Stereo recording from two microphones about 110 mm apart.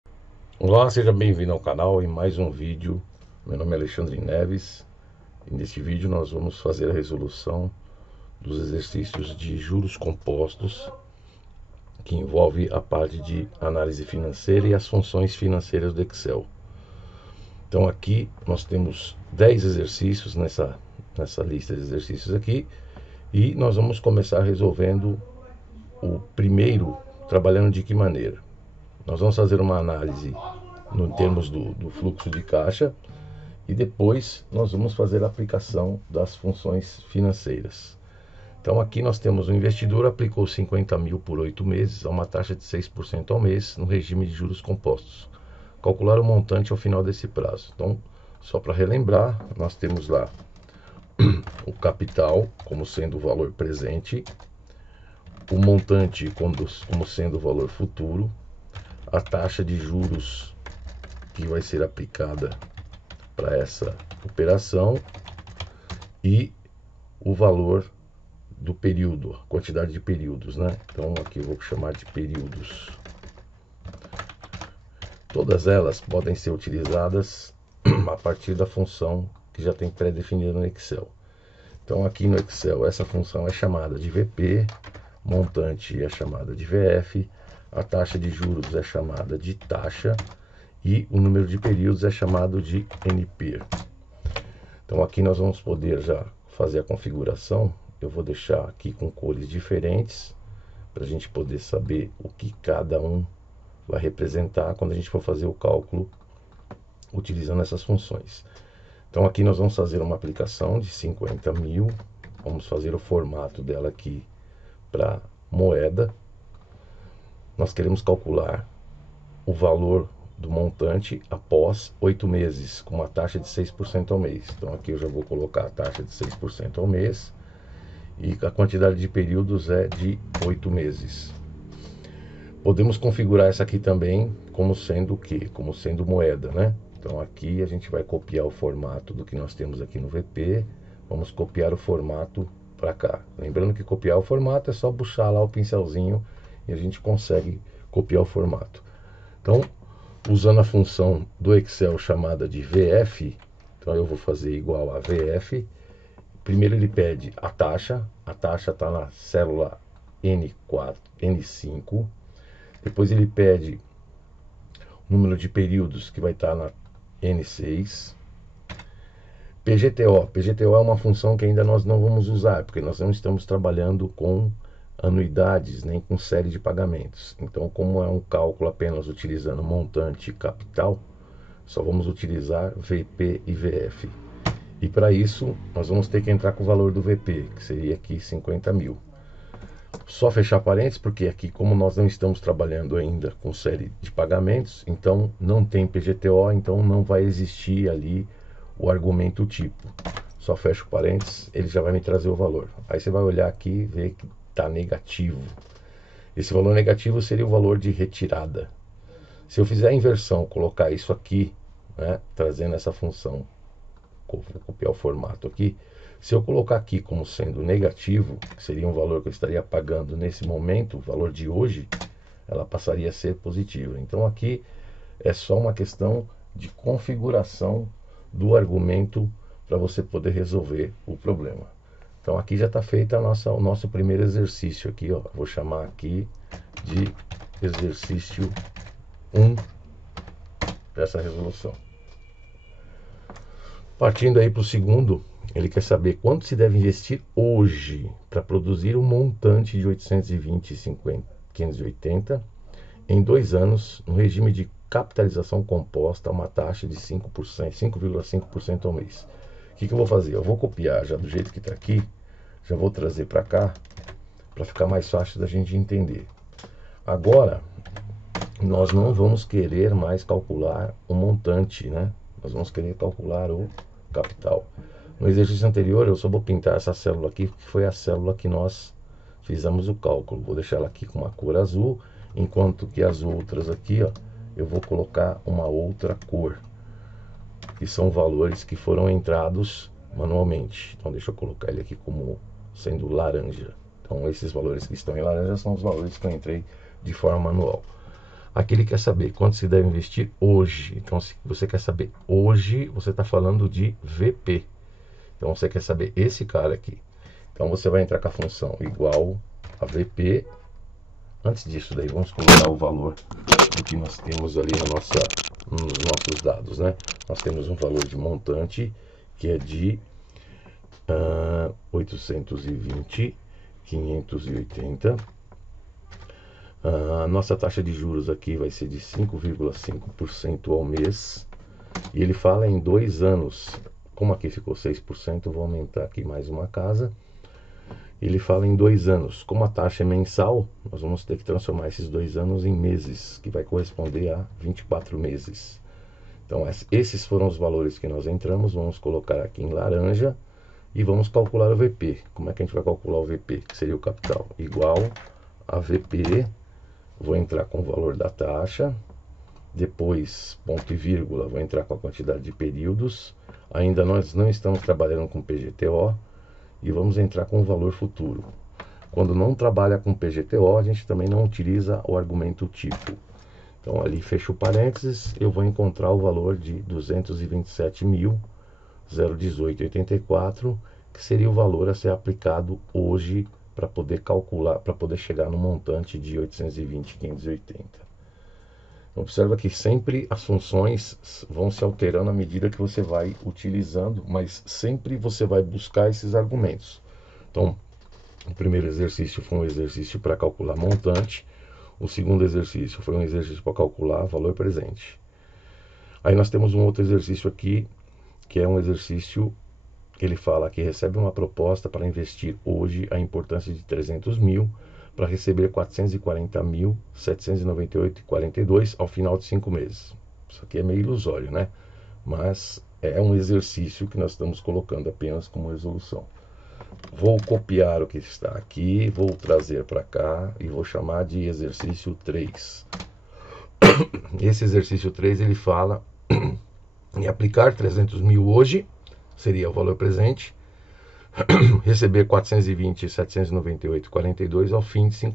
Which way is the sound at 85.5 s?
10° right (ahead or behind).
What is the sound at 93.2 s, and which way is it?
Speech, 10° right (ahead or behind).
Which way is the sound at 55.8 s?
5° right (ahead or behind).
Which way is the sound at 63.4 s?
5° right (ahead or behind).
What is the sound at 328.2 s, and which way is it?
Speech, 10° right (ahead or behind).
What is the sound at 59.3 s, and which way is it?
Speech, 10° right (ahead or behind).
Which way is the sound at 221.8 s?
30° right (ahead or behind).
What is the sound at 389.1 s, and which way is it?
Speech, 5° right (ahead or behind).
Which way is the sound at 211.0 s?
10° right (ahead or behind).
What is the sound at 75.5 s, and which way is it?
Speech, 5° right (ahead or behind).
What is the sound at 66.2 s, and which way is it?
Speech, 5° right (ahead or behind).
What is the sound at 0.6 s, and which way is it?
Speech, centre (ahead or behind).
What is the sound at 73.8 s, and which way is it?
Typing, 25° right (ahead or behind).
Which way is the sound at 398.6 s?
10° right (ahead or behind).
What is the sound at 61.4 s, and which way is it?
Speech, 5° right (ahead or behind).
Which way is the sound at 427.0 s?
10° right (ahead or behind).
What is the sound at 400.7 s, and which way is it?
Speech, 20° right (ahead or behind).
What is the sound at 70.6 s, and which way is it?
Speech, 30° right (ahead or behind).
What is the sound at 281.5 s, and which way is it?
Speech, 10° right (ahead or behind).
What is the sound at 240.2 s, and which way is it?
Typewriter, 30° right (ahead or behind).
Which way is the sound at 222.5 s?
5° right (ahead or behind).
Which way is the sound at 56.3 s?
30° right (ahead or behind).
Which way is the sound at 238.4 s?
30° right (ahead or behind).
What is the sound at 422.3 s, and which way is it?
Speech, 10° right (ahead or behind).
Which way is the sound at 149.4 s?
20° right (ahead or behind).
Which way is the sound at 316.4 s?
10° right (ahead or behind).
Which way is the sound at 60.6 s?
30° right (ahead or behind).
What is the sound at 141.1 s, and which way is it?
Speech, 5° right (ahead or behind).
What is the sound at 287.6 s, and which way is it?
Speech, 10° right (ahead or behind).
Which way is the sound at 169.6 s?
10° right (ahead or behind).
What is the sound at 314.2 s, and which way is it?
Speech, 5° right (ahead or behind).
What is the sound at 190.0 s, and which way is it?
Speech, 10° right (ahead or behind).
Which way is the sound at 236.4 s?
30° right (ahead or behind).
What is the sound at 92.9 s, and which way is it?
Speech, 25° right (ahead or behind).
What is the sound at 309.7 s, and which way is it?
Speech, 25° right (ahead or behind).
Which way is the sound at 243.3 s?
5° right (ahead or behind).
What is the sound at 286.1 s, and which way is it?
Speech, 20° right (ahead or behind).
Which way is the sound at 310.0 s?
5° right (ahead or behind).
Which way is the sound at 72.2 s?
10° right (ahead or behind).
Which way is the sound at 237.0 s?
25° right (ahead or behind).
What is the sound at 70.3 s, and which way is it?
Speech, 10° right (ahead or behind).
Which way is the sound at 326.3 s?
15° right (ahead or behind).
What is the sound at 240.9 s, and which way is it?
Speech, 5° right (ahead or behind).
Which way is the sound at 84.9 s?
25° right (ahead or behind).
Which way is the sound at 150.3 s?
10° right (ahead or behind).